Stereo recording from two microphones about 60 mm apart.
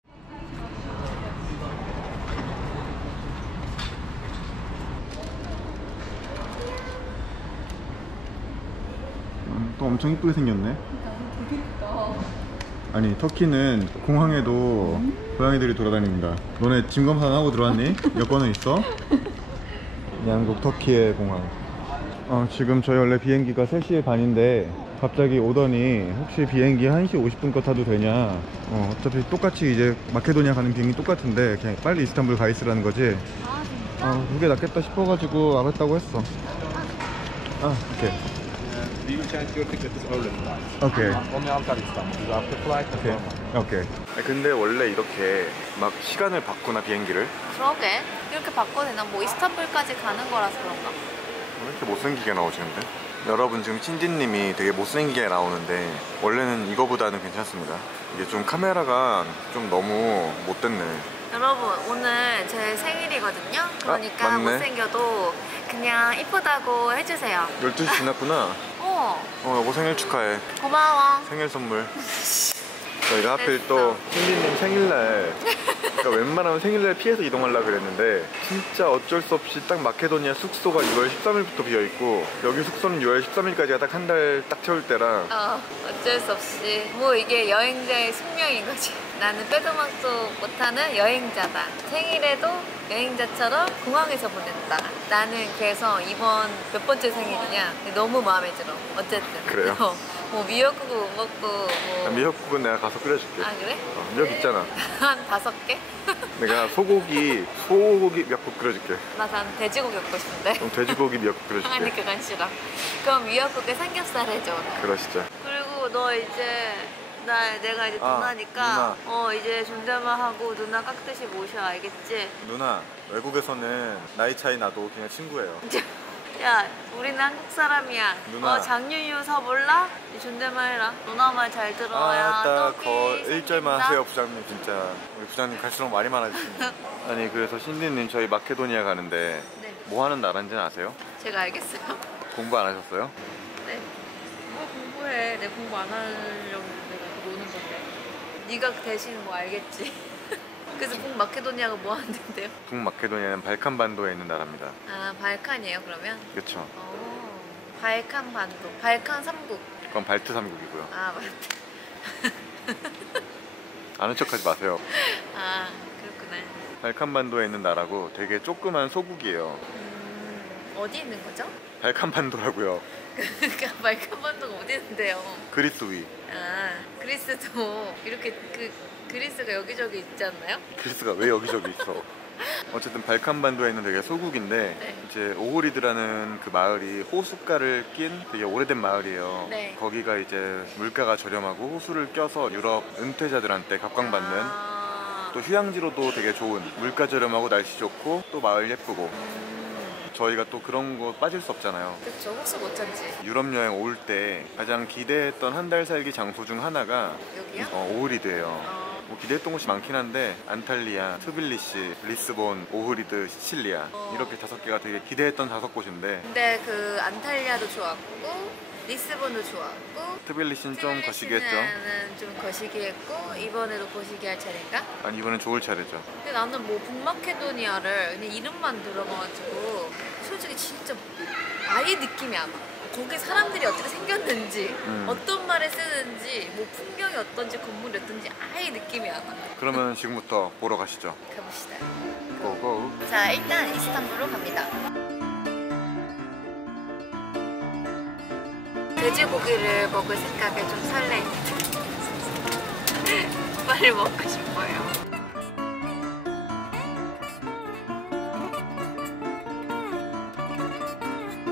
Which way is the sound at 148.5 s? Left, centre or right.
Centre.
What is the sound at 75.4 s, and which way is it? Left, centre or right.
Speech, centre.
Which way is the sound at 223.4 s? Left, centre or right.
Centre.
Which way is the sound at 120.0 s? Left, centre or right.
Centre.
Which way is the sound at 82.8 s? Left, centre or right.
Right.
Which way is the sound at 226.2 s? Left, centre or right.
Centre.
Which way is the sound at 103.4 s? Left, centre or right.
Centre.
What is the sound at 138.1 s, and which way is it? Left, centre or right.
Speech, right.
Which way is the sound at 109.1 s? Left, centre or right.
Centre.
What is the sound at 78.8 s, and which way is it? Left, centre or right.
Speech, right.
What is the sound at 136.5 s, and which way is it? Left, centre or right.
Speech, centre.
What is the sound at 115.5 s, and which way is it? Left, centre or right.
Speech, centre.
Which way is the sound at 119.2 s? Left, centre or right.
Centre.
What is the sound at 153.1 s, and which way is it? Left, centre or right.
Speech, right.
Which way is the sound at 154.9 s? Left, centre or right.
Centre.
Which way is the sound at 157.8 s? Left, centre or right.
Centre.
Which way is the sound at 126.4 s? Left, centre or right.
Centre.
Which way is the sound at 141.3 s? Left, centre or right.
Centre.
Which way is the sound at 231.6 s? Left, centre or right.
Centre.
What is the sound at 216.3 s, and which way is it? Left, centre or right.
A woman's voice, centre.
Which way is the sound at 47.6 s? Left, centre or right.
Centre.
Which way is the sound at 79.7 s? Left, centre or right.
Right.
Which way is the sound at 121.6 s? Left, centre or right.
Centre.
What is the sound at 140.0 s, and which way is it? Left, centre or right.
Speech, right.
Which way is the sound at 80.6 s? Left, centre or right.
Centre.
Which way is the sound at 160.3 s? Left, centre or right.
Right.